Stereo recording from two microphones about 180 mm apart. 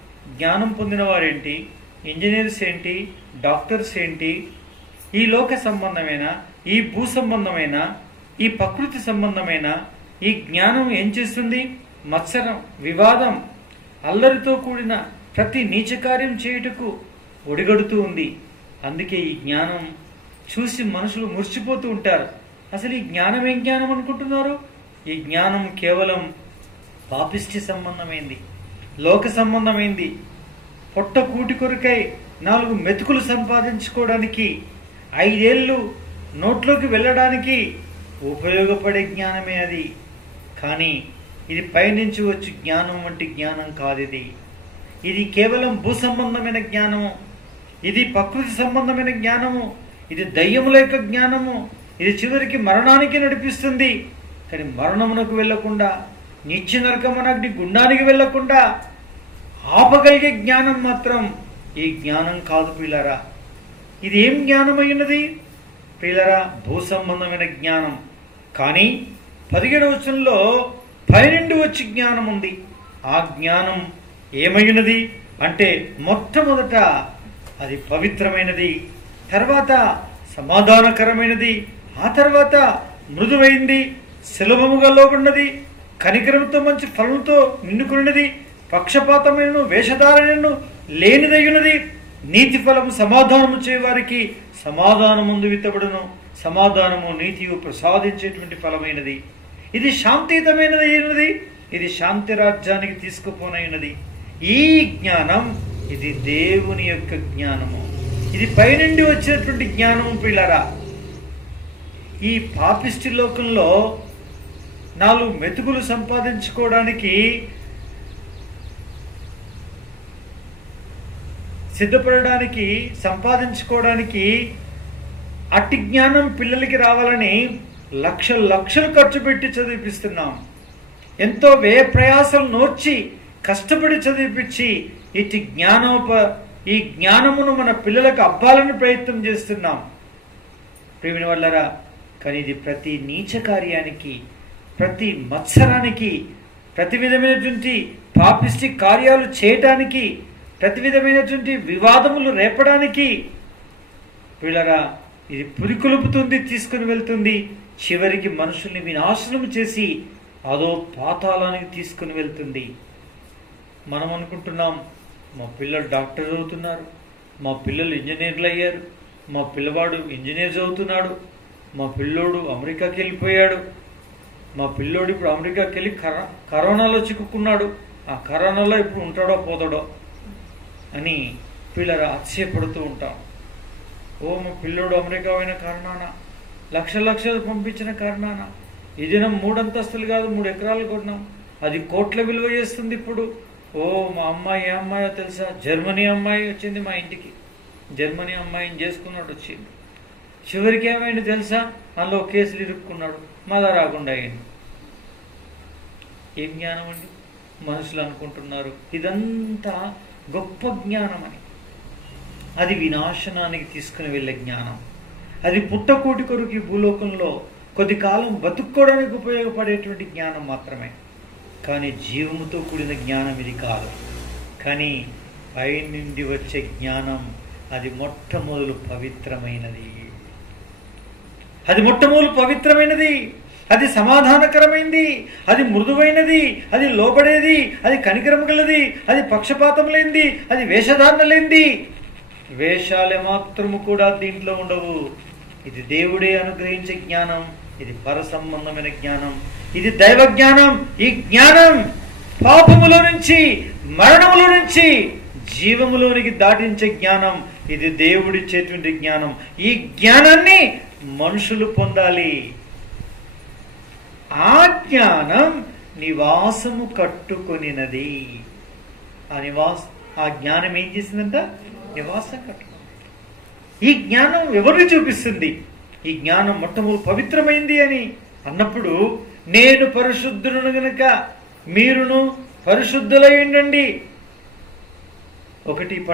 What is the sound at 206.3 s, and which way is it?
A man's voice, 60° right (ahead or behind).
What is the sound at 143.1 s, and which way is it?
A man's voice, 55° right (ahead or behind).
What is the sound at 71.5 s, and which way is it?
A man's voice, 55° right (ahead or behind).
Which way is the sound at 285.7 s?
60° right (ahead or behind).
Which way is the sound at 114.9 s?
55° right (ahead or behind).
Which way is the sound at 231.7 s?
55° right (ahead or behind).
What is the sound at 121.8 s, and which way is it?
A man's voice, 60° right (ahead or behind).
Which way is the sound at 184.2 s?
55° right (ahead or behind).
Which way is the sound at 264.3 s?
55° right (ahead or behind).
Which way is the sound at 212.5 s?
60° right (ahead or behind).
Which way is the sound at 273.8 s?
55° right (ahead or behind).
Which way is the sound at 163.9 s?
60° right (ahead or behind).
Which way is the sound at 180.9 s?
60° right (ahead or behind).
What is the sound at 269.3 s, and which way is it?
Speech, 55° right (ahead or behind).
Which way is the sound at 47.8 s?
60° right (ahead or behind).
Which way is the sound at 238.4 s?
55° right (ahead or behind).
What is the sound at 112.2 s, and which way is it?
A man's voice, 55° right (ahead or behind).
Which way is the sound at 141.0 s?
55° right (ahead or behind).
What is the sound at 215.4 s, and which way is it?
A man's voice, 60° right (ahead or behind).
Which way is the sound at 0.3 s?
60° right (ahead or behind).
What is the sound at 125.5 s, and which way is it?
A man's voice, 55° right (ahead or behind).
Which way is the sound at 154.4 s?
60° right (ahead or behind).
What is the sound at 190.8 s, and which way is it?
A man's voice, 55° right (ahead or behind).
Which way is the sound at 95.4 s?
60° right (ahead or behind).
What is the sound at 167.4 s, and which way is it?
A man's voice, 60° right (ahead or behind).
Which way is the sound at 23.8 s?
60° right (ahead or behind).